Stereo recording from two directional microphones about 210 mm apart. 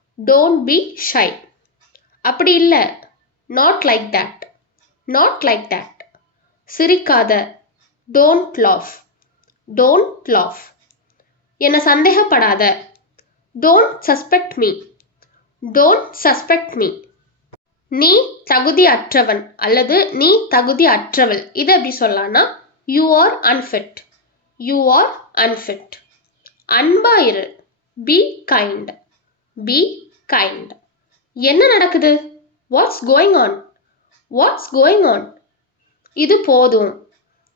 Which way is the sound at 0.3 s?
40° left (ahead or behind).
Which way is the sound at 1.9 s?
45° left (ahead or behind).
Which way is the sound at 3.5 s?
40° left (ahead or behind).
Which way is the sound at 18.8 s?
45° left (ahead or behind).